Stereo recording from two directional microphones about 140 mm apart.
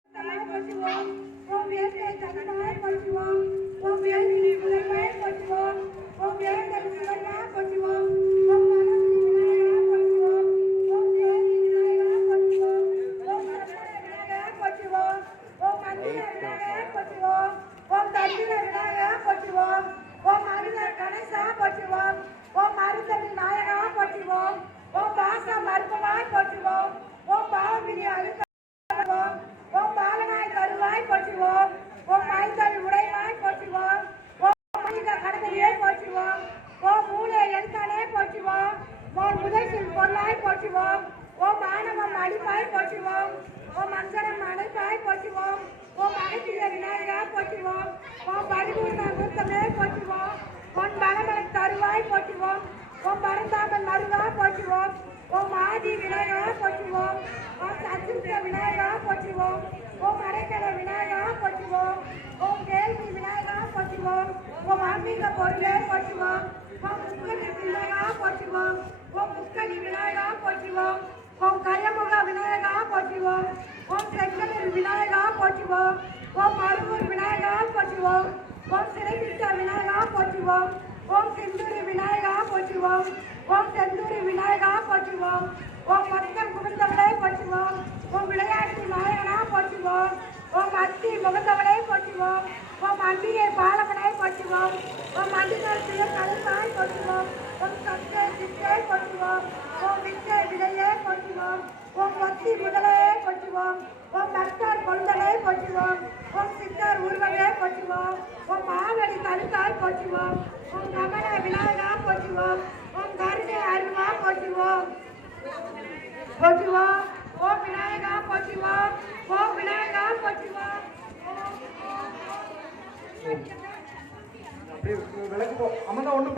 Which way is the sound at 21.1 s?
20° right (ahead or behind).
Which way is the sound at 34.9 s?
15° right (ahead or behind).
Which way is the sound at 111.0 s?
5° right (ahead or behind).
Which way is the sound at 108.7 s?
15° right (ahead or behind).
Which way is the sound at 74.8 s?
10° right (ahead or behind).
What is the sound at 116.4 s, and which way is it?
Speech, 5° right (ahead or behind).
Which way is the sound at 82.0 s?
10° right (ahead or behind).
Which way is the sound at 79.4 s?
10° right (ahead or behind).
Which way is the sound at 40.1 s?
10° right (ahead or behind).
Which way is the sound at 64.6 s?
20° right (ahead or behind).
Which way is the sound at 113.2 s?
5° right (ahead or behind).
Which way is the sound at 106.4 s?
15° right (ahead or behind).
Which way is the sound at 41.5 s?
10° right (ahead or behind).